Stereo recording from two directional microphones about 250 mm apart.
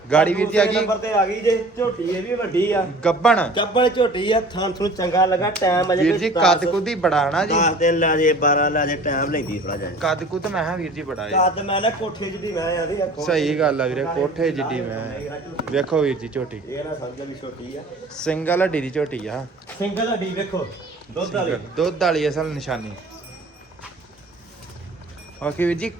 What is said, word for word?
ਗਾੜੀ ਵੀਰ ਜੀ ਆ ਗਈ ਨੰਬਰ ਤੇ ਆ ਗਈ ਜੇ ਝੋਟੀ ਇਹ ਵੀ ਵੱਡੀ ਆ ਗੱਬਣ ਗੱਬਣ ਝੋਟੀ ਆ ਥਾਂ ਥੂ ਚੰਗਾ ਲੱਗਾ ਟਾਈਮ ਅਜੇ ਵੀਰ ਜੀ ਕੱਦ ਕੁੱਦ ਹੀ ਬੜਾ ਨਾ ਜੀ ਦਸ ਦਿਨ ਲੈ ਜੇ ਬਾਰਾਂ ਲੈ ਜੇ ਟਾਈਮ ਲੈਂਦੀ ਥੋੜਾ ਜਿਹਾ ਕੱਦ ਕੁੱਦ ਮੈਂ ਹਾਂ ਵੀਰ ਜੀ ਬੜਾ ਹੈ ਕੱਦ ਮੈਂ ਨਾ ਕੋਠੇ ਜਿੱਡੀ ਮੈਂ ਆਂਦੀ ਸਹੀ ਗੱਲ ਆ ਵੀਰੇ ਕੋਠੇ ਜਿੱਡੀ ਮੈਂ ਵੇਖੋ ਵੀਰ ਜੀ ਝੋਟੀ ਇਹ ਨਾ ਸਮਝ ਵੀ ਛੋਟੀ ਆ ਸਿੰਗਲ ਹੱਡੀ ਦੀ ਝੋਟੀ ਆ ਸਿੰਗਲ ਹੱਡੀ ਵੇਖੋ ਦੁੱਧ ਵਾਲੀ ਦੁੱਧ ਵਾਲੀ ਅਸਲ ਨਿਸ਼ਾਨੀ ਬਾਕੀ ਵੀਰ ਜੀ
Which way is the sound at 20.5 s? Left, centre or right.
Centre.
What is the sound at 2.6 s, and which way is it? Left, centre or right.
Speech, centre.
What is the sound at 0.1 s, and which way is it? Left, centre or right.
Speech, centre.